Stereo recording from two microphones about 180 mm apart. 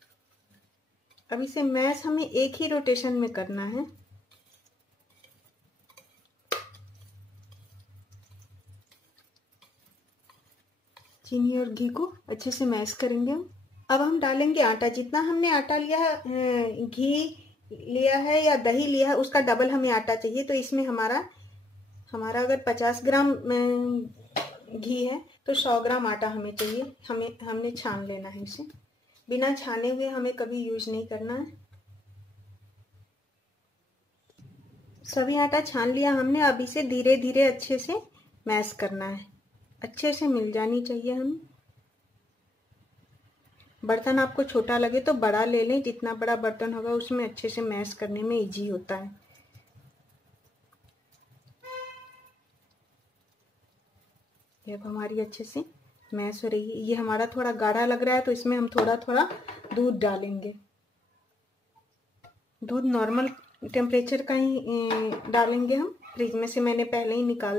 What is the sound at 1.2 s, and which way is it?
A woman's voice, 20° left (ahead or behind).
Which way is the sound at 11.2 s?
20° left (ahead or behind).